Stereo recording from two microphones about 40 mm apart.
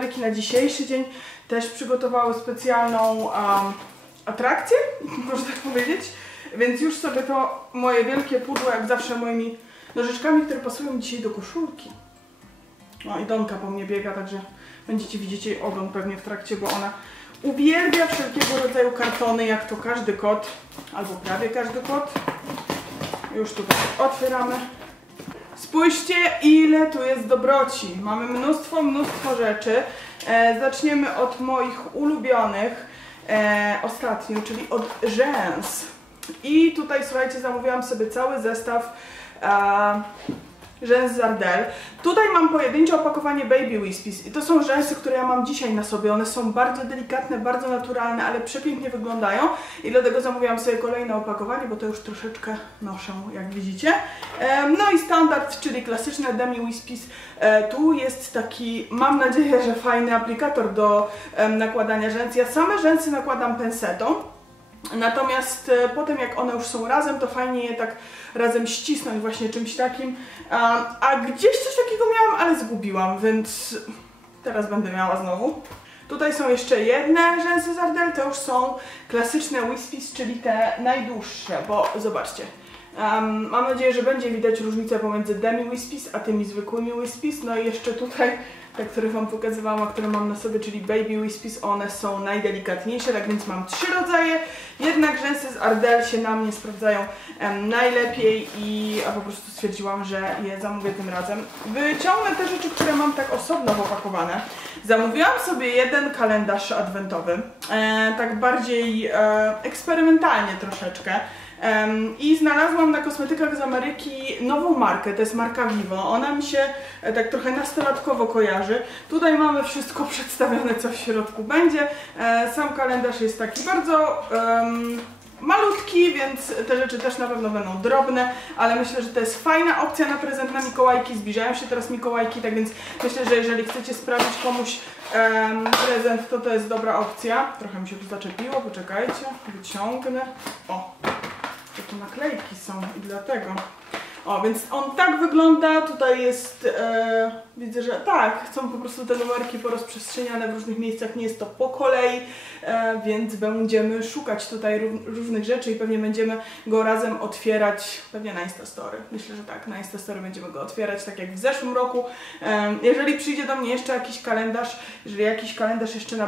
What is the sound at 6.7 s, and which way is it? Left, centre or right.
Speech, centre.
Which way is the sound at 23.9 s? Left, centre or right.
Centre.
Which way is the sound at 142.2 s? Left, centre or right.
Centre.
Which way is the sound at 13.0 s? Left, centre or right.
Centre.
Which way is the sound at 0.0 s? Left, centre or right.
Centre.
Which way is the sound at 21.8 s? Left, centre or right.
Centre.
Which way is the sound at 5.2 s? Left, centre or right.
Centre.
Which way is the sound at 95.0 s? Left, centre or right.
Centre.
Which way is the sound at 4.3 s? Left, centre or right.
Centre.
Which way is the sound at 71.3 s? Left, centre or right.
Centre.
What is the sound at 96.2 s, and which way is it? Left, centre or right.
Speech, centre.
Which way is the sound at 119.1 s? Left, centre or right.
Centre.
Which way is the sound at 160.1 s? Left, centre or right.
Centre.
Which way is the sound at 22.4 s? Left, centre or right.
Centre.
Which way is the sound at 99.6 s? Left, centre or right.
Centre.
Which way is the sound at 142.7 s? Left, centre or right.
Centre.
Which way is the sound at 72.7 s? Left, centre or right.
Centre.